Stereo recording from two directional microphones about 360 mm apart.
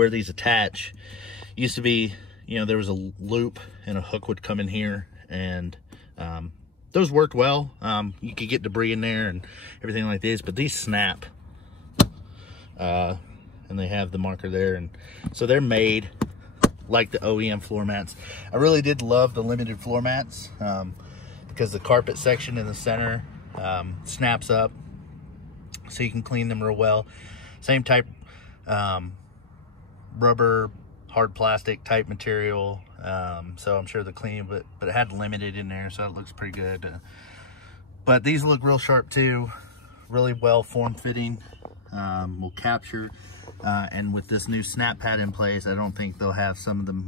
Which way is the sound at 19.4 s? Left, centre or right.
Right.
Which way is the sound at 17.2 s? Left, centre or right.
Centre.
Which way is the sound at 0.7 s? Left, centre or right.
Centre.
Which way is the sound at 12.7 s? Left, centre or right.
Centre.